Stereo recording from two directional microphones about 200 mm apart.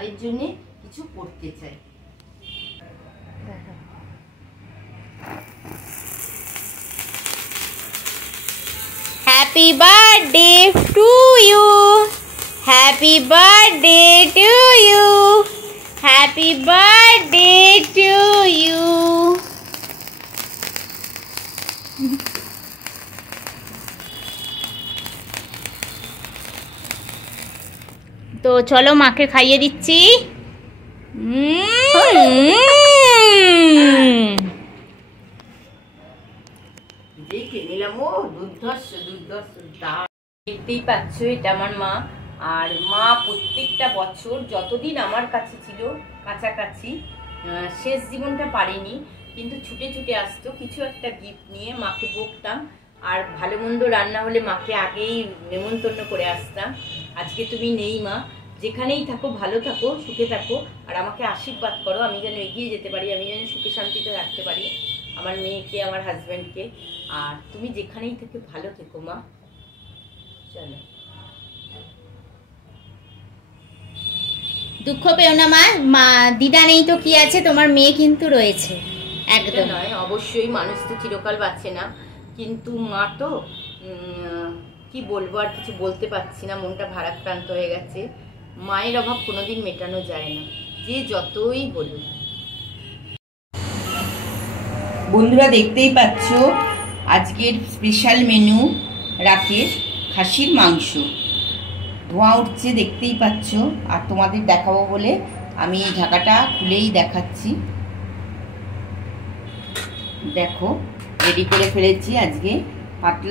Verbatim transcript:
এর জন্য কিছু করতে চাই। Happy birthday to you, happy birthday to you, happy birthday to you. তো চলো মাকে খাইয়ে দিচ্ছি। দেখতেই পাচ্ছ এটা আমার মা। আর মা প্রত্যেকটা বছর যতদিন আমার কাছে ছিল কাছাকাছি, শেষ জীবনটা পারেনি, কিন্তু ছুটে ছুটে আসতো কিছু একটা গিফট নিয়ে। মাকে বকতাম, আর ভালো মন্দ রান্না হলে মাকে আগেই নেমন্তন্ন করে আসতাম। আজকে তুমি নেই মা, যেখানেই থাকো ভালো থাকো, সুখে থাকো, আর আমাকে আশীর্বাদ করো আমি যেন এগিয়ে যেতে পারি, আমি যেন সুখে শান্তিতে রাখতে পারি আমার মেয়েকে, আমার হাজব্যান্ডকে। আর তুমি যেখানেই থেকে ভালো থেকো মা। চলো, দুঃখ পেও না মা, মা দিদা নেই তো কি আছে, তোমার মেয়ে কিন্তু রয়েছে। একদম নয়, অবশ্যই মানুষ তো চিরকাল বাঁচে না, কিন্তু মা তো কি বলবো, আর কিছু বলতে পারছি না, মনটা ভারাক্রান্ত হয়ে গেছে। মায়ের অভাব কোনোদিন মেটানো যায় না, যে যতই বলুক। বন্ধুরা দেখতেই পাচ্ছ আজকের স্পেশাল মেনু রাতের খাসির মাংস। ধোঁয়া উঠছে দেখতেই পাচ্ছ, আর তোমাদের দেখাবো বলে আমি এই ঢাকাটা খুলেই দেখাচ্ছি। দেখো রেডি করে ফেলেছি আজকে পাতলা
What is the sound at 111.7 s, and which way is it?
A woman's voice, 35° right (ahead or behind).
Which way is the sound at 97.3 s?
35° right (ahead or behind).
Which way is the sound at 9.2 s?
10° left (ahead or behind).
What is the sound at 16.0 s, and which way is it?
A child's voice, 5° left (ahead or behind).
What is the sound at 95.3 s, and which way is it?
A woman's voice, 35° right (ahead or behind).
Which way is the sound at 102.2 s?
40° right (ahead or behind).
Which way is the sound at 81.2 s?
Centre (ahead or behind).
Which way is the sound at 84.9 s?
Centre (ahead or behind).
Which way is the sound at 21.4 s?
25° right (ahead or behind).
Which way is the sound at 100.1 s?
35° right (ahead or behind).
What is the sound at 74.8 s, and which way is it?
A woman's voice, 50° left (ahead or behind).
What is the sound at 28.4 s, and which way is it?
A woman's voice, centre (ahead or behind).